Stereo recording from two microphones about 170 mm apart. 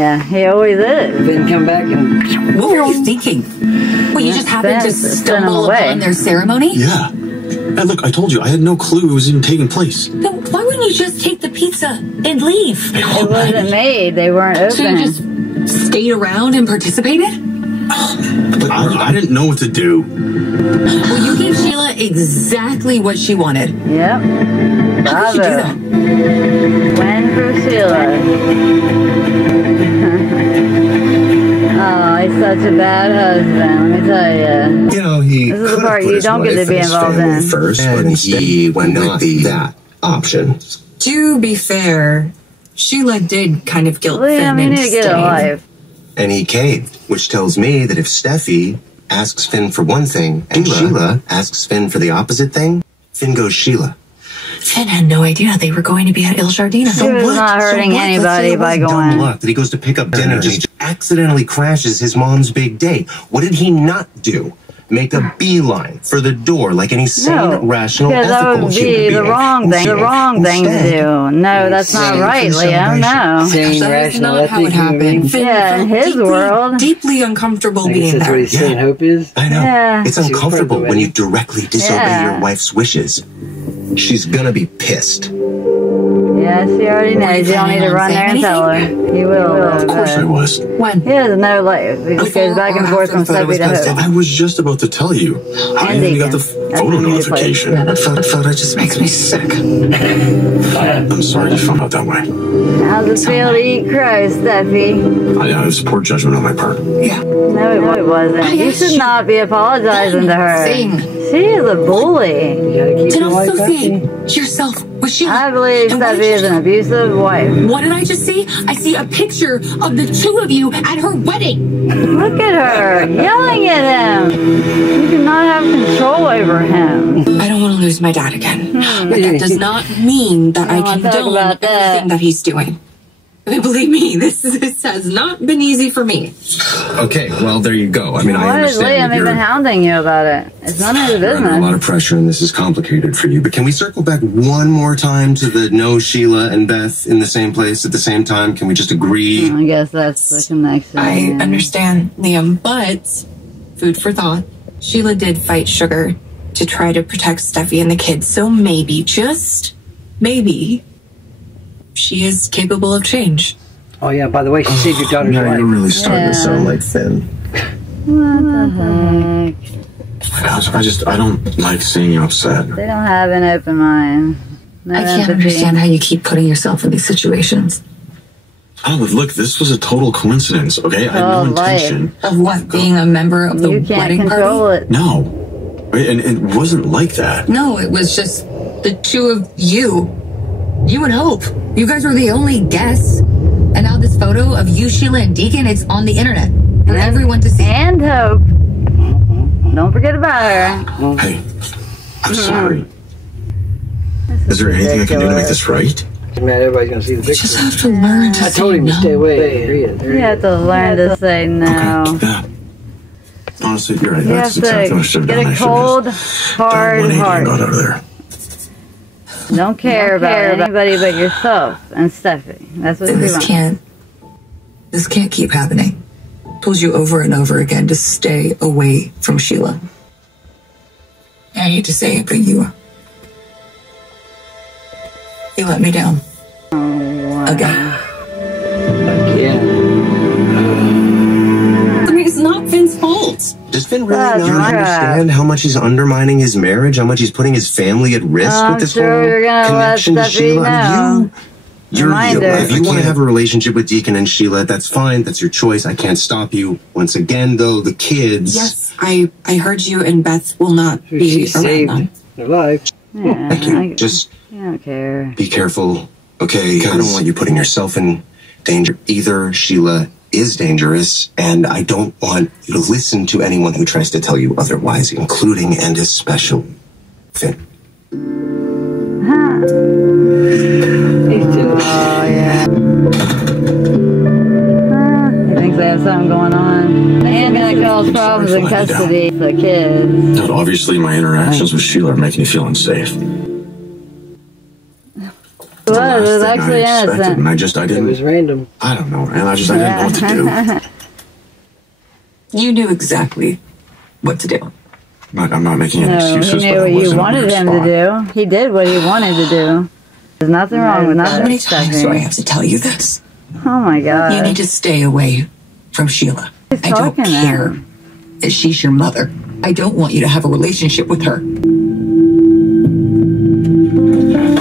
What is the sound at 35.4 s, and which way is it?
Speech, 5° right (ahead or behind).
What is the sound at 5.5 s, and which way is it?
Speech, 5° right (ahead or behind).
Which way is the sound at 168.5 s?
35° right (ahead or behind).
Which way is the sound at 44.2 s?
Centre (ahead or behind).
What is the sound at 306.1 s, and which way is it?
Speech, 40° right (ahead or behind).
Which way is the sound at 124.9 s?
Centre (ahead or behind).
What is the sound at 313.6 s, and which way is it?
Speech, 15° right (ahead or behind).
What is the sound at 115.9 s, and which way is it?
Speech, 20° right (ahead or behind).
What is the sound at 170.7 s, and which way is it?
Speech, 10° left (ahead or behind).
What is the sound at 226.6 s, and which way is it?
Speech, 20° left (ahead or behind).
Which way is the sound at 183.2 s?
Centre (ahead or behind).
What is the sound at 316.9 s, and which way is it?
Speech, 15° right (ahead or behind).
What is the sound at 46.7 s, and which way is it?
Speech, 10° left (ahead or behind).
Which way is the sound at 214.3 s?
15° left (ahead or behind).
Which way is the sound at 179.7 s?
5° left (ahead or behind).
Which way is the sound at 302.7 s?
10° left (ahead or behind).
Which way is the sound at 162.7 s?
10° left (ahead or behind).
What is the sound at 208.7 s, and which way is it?
Speech, 30° left (ahead or behind).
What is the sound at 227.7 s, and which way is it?
Speech, 40° right (ahead or behind).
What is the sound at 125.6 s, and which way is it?
Speech, 5° left (ahead or behind).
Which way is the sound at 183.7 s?
20° right (ahead or behind).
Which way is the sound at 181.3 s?
15° right (ahead or behind).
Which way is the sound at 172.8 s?
20° right (ahead or behind).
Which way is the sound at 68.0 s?
5° right (ahead or behind).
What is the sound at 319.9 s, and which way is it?
Speech, 5° left (ahead or behind).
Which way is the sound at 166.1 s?
25° right (ahead or behind).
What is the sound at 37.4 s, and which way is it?
Speech, 10° left (ahead or behind).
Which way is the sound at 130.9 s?
35° right (ahead or behind).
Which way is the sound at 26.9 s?
Centre (ahead or behind).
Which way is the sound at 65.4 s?
10° left (ahead or behind).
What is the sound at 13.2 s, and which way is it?
Speech, 30° right (ahead or behind).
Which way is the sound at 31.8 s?
20° right (ahead or behind).